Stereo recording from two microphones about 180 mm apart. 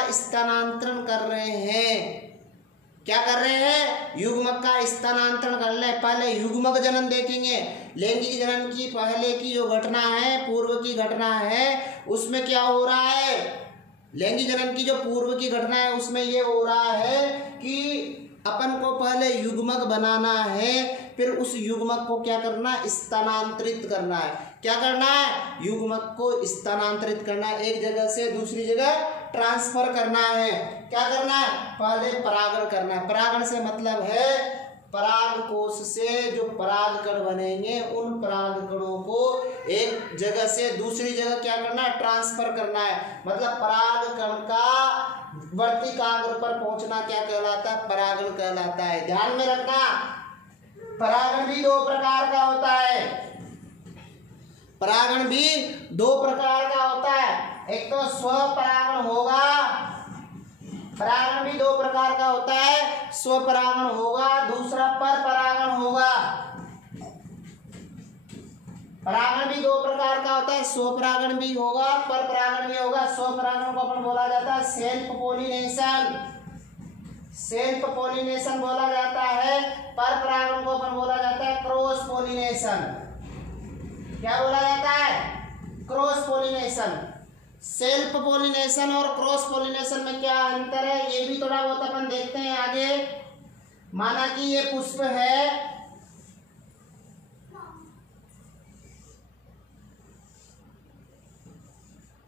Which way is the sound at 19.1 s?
35° left (ahead or behind).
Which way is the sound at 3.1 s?
40° left (ahead or behind).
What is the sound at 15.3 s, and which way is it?
Speech, 35° left (ahead or behind).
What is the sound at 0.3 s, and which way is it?
Speech, 40° left (ahead or behind).